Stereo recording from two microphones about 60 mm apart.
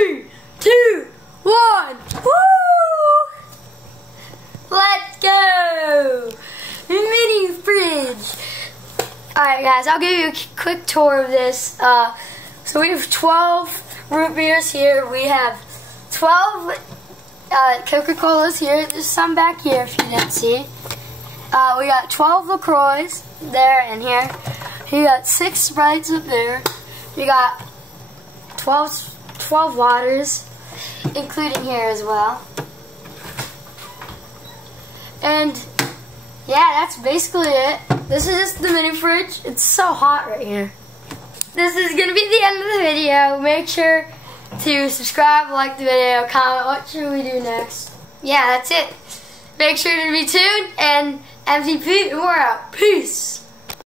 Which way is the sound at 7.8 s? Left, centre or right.
Right.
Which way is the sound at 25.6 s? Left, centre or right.
Right.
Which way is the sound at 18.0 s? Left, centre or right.
Right.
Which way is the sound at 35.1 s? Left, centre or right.
Right.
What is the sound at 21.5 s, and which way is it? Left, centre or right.
Speech, right.